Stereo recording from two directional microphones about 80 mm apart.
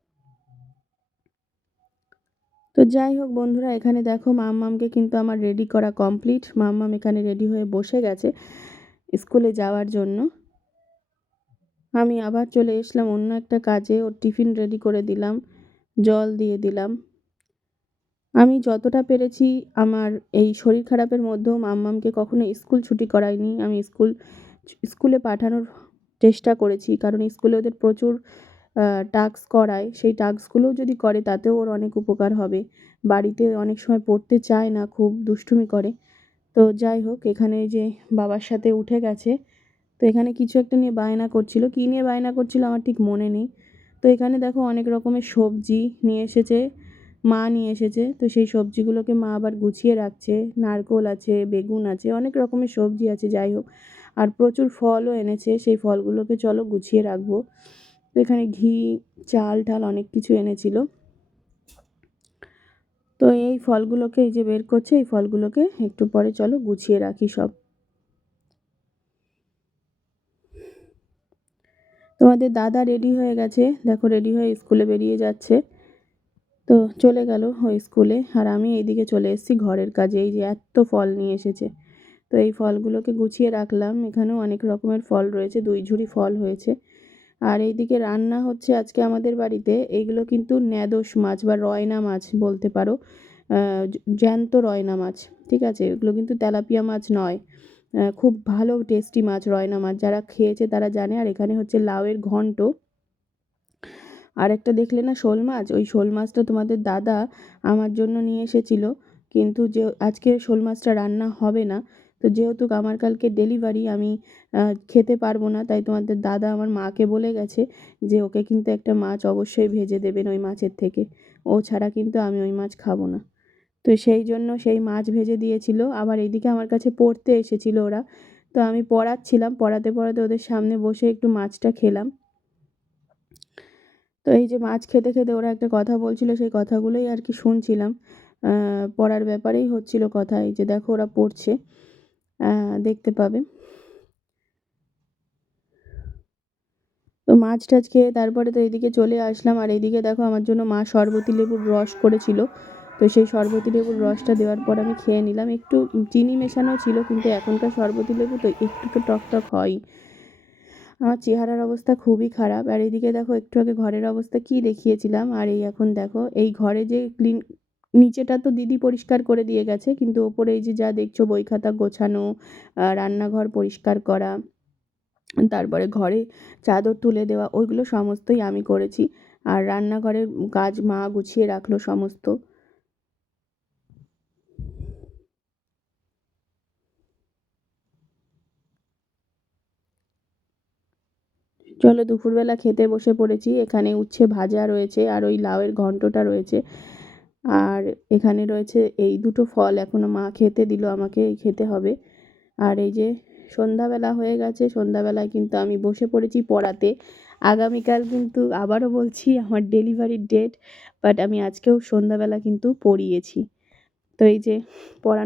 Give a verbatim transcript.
তো যাই হোক বন্ধুরা, এখানে দেখো মাম্মামকে কিন্তু আমার রেডি করা কমপ্লিট। মাম্মাম এখানে রেডি হয়ে বসে গেছে স্কুলে যাওয়ার জন্য। আমি আবার চলে এসলাম অন্য একটা কাজে। ওর টিফিন রেডি করে দিলাম, জল দিয়ে দিলাম। আমি যতটা পেরেছি আমার এই শরীর খারাপের মধ্যেও মাম্মামকে কখনো স্কুল ছুটি করাইনি। আমি স্কুল স্কুলে পাঠানোর চেষ্টা করেছি, কারণ স্কুলে ওদের প্রচুর টাস্ক করায়। সেই টাস্কগুলোও যদি করে তাতেও ওর অনেক উপকার হবে। বাড়িতে অনেক সময় পড়তে চায় না, খুব দুষ্টুমি করে। তো যাই হোক, এখানে যে বাবার সাথে উঠে গেছে, তো এখানে কিছু একটা নিয়ে বায়না করছিল। কী নিয়ে বায়না করছিল আমার ঠিক মনে নেই। তো এখানে দেখো অনেক রকমের সবজি নিয়ে এসেছে, মা নিয়ে এসেছে। তো সেই সবজিগুলোকে মা আবার গুছিয়ে রাখছে। নারকোল আছে, বেগুন আছে, অনেক রকমের সবজি আছে। যাই হোক, আর প্রচুর ফলও এনেছে। সেই ফলগুলোকে চলো গুছিয়ে রাখবো। তো এখানে ঘি, চাল টাল অনেক কিছু এনেছিল। তো এই ফলগুলোকে এই যে বের করছে, এই ফলগুলোকে একটু পরে চলো গুছিয়ে রাখি সব। তোমাদের দাদা রেডি হয়ে গেছে, দেখো রেডি হয়ে স্কুলে বেরিয়ে যাচ্ছে। তো চলে গেল ওই স্কুলে, আর আমি এইদিকে চলে এসেছি ঘরের কাজে। এই যে এত ফল নিয়ে এসেছে, তো এই ফলগুলোকে গুছিয়ে রাখলাম। এখানেও অনেক রকমের ফল রয়েছে, দুই ঝুড়ি ফল হয়েছে। আর এইদিকে রান্না হচ্ছে আজকে আমাদের বাড়িতে। এইগুলো কিন্তু ন্যাদোস মাছ বা রয়না মাছ বলতে পারো, জ্যান্ত রয়না মাছ, ঠিক আছে। এগুলো কিন্তু তেলাপিয়া মাছ নয়। খুব ভালো টেস্টি মাছ রয়না মাছ, যারা খেয়েছে তারা জানে। আর এখানে হচ্ছে লাউয়ের ঘন্ট। আর একটা দেখলে না শোল মাছ, ওই শোল মাছটা তোমাদের দাদা আমার জন্য নিয়ে এসেছিলো, কিন্তু যে আজকে শোল মাছটা রান্না হবে না। তো যেহেতু আমার কালকে ডেলিভারি, আমি খেতে পারবো না, তাই তোমাদের দাদা আমার মাকে বলে গেছে যে ওকে কিন্তু একটা মাছ অবশ্যই ভেজে দেবেন ওই মাছের থেকে, ও ছাড়া কিন্তু আমি ওই মাছ খাবো না। তো সেই জন্য সেই মাছ ভেজে দিয়েছিল। আবার এইদিকে আমার কাছে পড়তে এসেছিল ওরা, তো আমি পড়াচ্ছিলাম, পড়াতে পড়াতে ওদের সামনে বসে একটু মাছটা খেলাম। তো এই যে মাছ খেতে খেতে ওরা একটা কথা বলছিল, সেই কথাগুলোই আর কি শুনছিলাম। পড়ার ব্যাপারেই হচ্ছিল কথা। এই যে দেখো ওরা পড়ছে, দেখতে পাবে। তো মাছ টাছ খেয়ে তারপরে তো এইদিকে চলে আসলাম। আর এইদিকে দেখো আমার জন্য মা শরবতি লেবুর রস করেছিল। তো সেই শরবতি লেবুর রসটা দেওয়ার পর আমি খেয়ে নিলাম। একটু চিনি মেশানো ছিল, কিন্তু এখনকার শরবতি লেবু তো একটু তো টক টক হয়। আমার চেহারার অবস্থা খুবই খারাপ। আর এইদিকে দেখো একটু আগে ঘরের অবস্থা কি দেখিয়েছিলাম, আর এই এখন দেখো এই ঘরে যে ক্লিন, নিচেটা তো দিদি পরিষ্কার করে দিয়ে গেছে, কিন্তু ওপরে এই যে যা দেখছো বই খাতা গোছানো, রান্নাঘর পরিষ্কার করা, তারপরে ঘরে চাদর তুলে দেওয়া, ওইগুলো সমস্তই আমি করেছি। আর রান্নাঘরের কাজ মা গুছিয়ে রাখলো সমস্ত। চলো দুপুরবেলা খেতে বসে পড়েছি। এখানে উচ্ছে ভাজা রয়েছে, আর ওই লাউয়ের ঘন্টটা রয়েছে, আর এখানে রয়েছে এই দুটো ফল। এখনও মা খেতে দিল আমাকে, খেতে হবে। আর এই যে সন্ধ্যাবেলা হয়ে গেছে, সন্ধ্যাবেলায় কিন্তু আমি বসে পড়েছি পড়াতে। আগামীকাল কিন্তু আবারও বলছি আমার ডেলিভারির ডেট, বাট আমি আজকেও সন্ধ্যাবেলা কিন্তু পড়িয়েছি। তো এই যে পড়া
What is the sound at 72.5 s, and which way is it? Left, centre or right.
Speech, left.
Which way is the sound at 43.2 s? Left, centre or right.
Left.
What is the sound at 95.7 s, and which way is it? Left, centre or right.
A woman's voice, left.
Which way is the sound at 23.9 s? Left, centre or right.
Left.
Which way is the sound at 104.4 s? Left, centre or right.
Left.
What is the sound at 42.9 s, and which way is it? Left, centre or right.
A woman's voice, centre.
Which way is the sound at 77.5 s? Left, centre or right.
Left.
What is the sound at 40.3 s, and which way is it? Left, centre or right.
Speech, left.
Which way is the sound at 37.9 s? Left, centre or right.
Centre.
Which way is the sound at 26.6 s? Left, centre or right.
Left.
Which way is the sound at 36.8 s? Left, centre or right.
Left.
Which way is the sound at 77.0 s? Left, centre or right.
Left.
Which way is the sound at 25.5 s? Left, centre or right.
Left.